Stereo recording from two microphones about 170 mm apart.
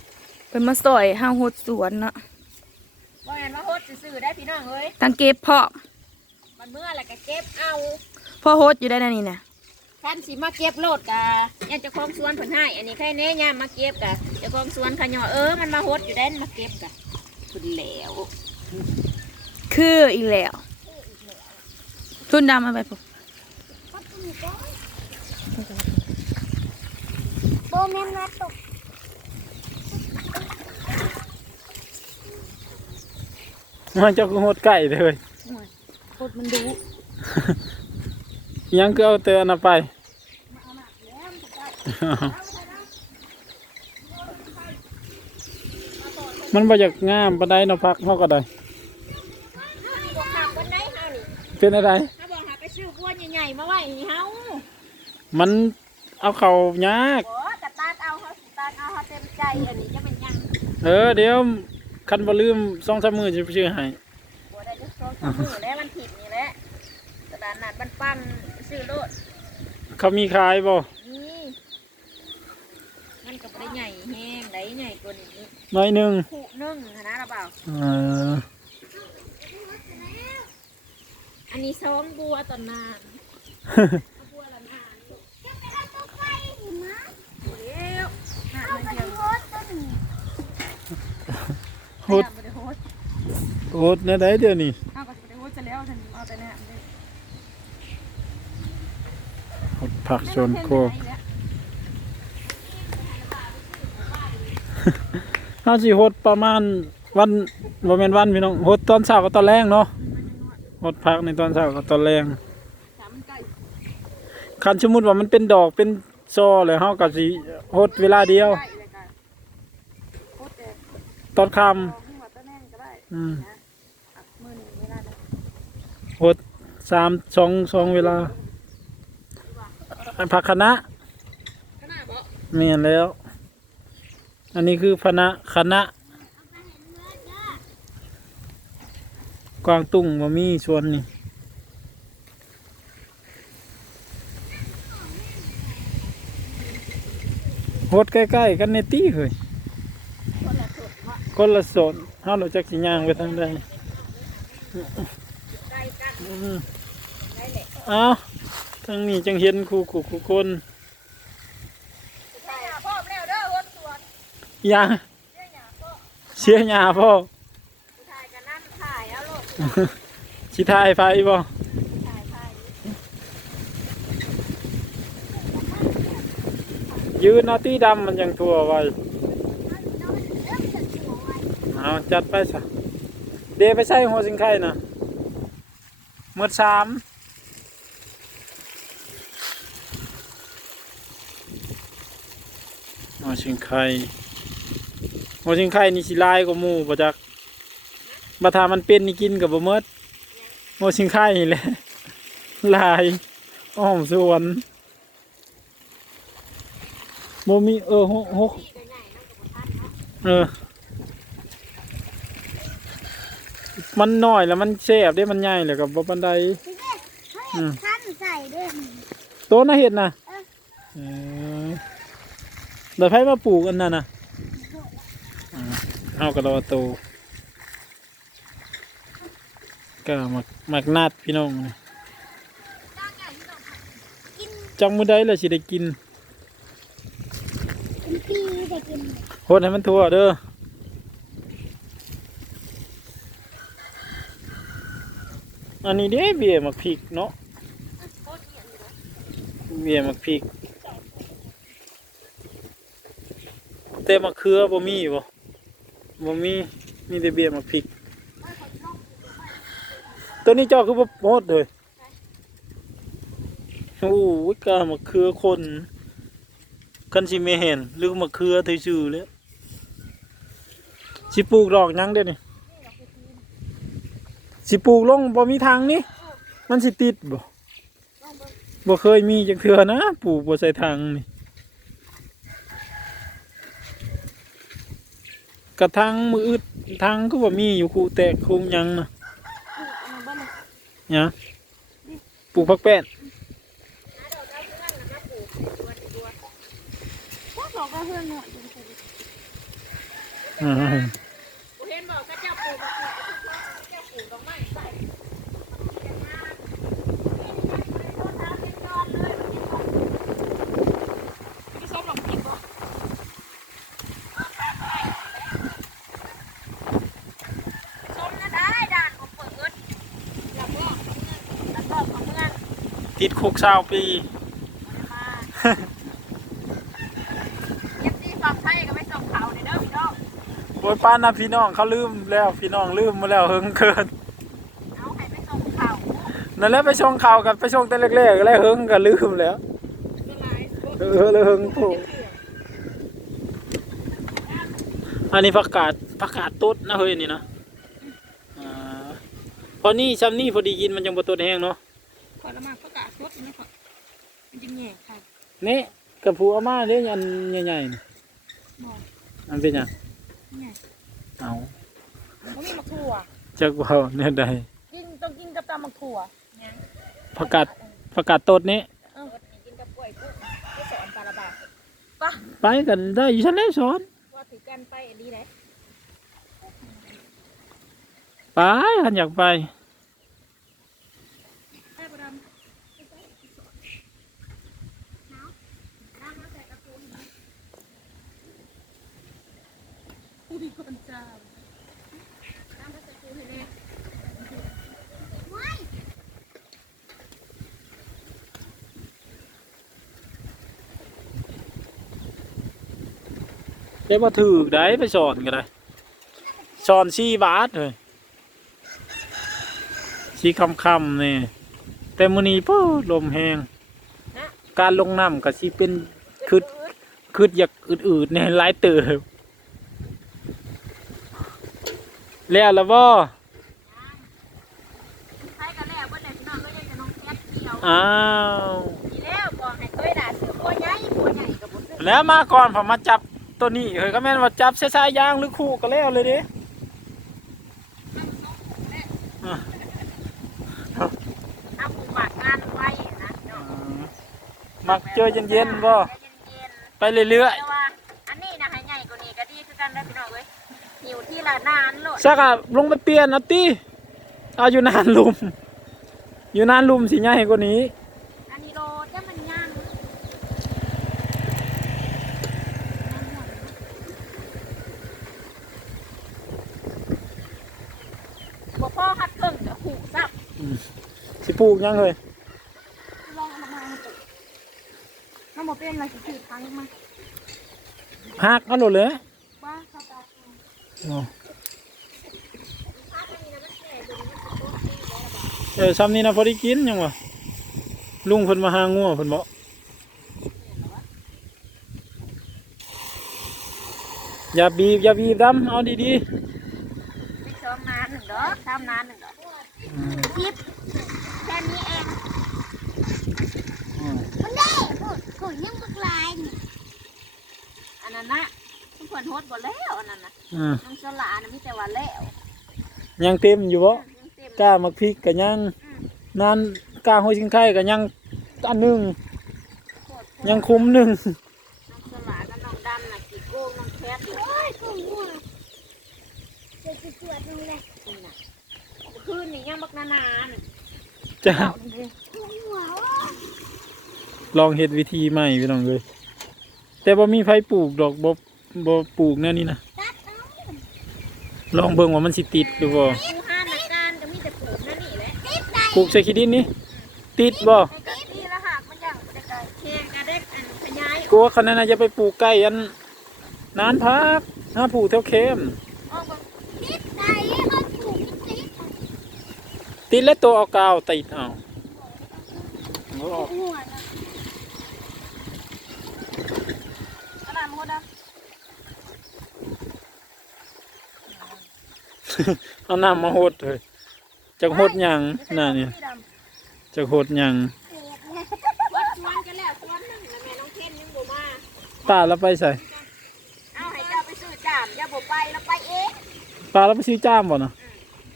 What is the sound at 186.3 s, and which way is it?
Speech, 15° right (ahead or behind).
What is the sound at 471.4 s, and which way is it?
Speech, 20° right (ahead or behind).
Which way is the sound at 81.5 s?
70° left (ahead or behind).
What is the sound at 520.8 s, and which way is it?
Speech, 10° left (ahead or behind).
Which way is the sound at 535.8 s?
20° right (ahead or behind).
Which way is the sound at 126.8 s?
10° right (ahead or behind).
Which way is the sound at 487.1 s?
50° right (ahead or behind).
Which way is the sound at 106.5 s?
Centre (ahead or behind).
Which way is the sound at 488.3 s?
Centre (ahead or behind).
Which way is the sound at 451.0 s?
20° right (ahead or behind).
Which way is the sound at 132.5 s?
15° right (ahead or behind).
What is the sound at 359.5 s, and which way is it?
Speech, 15° right (ahead or behind).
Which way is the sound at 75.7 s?
10° right (ahead or behind).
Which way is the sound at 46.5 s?
15° left (ahead or behind).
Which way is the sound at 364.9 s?
20° right (ahead or behind).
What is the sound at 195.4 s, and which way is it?
Speech, 5° right (ahead or behind).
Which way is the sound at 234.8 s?
Centre (ahead or behind).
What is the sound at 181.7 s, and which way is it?
Speech, 10° right (ahead or behind).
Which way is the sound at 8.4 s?
5° left (ahead or behind).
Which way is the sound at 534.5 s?
10° right (ahead or behind).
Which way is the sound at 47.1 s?
10° left (ahead or behind).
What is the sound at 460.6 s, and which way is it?
Vehicle, 40° left (ahead or behind).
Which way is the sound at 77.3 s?
10° right (ahead or behind).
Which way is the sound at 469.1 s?
15° left (ahead or behind).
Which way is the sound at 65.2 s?
5° right (ahead or behind).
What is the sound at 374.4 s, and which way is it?
Speech, 60° left (ahead or behind).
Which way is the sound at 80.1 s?
65° right (ahead or behind).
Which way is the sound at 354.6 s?
70° right (ahead or behind).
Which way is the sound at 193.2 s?
5° right (ahead or behind).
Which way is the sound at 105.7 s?
15° left (ahead or behind).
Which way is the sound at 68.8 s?
10° left (ahead or behind).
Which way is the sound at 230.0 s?
Centre (ahead or behind).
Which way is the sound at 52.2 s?
60° right (ahead or behind).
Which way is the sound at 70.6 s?
Centre (ahead or behind).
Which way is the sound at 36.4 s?
30° left (ahead or behind).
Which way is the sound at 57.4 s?
10° right (ahead or behind).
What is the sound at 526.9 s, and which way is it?
Speech, 50° right (ahead or behind).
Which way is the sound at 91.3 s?
10° right (ahead or behind).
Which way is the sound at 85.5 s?
40° right (ahead or behind).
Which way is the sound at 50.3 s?
65° right (ahead or behind).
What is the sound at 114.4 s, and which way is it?
Speech, 10° right (ahead or behind).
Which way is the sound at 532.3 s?
45° left (ahead or behind).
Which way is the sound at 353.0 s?
70° right (ahead or behind).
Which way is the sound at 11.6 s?
50° right (ahead or behind).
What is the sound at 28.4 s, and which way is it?
Speech, 5° right (ahead or behind).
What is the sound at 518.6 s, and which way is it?
Speech, 20° right (ahead or behind).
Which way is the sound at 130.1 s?
10° right (ahead or behind).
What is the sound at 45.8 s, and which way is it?
Vehicle, 35° right (ahead or behind).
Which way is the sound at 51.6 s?
25° right (ahead or behind).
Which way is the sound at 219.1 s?
20° right (ahead or behind).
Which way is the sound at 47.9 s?
30° left (ahead or behind).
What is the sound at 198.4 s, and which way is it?
Speech, 10° right (ahead or behind).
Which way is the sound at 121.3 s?
10° right (ahead or behind).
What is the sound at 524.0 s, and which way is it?
Boat, 35° right (ahead or behind).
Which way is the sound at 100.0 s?
10° right (ahead or behind).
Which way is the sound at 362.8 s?
50° right (ahead or behind).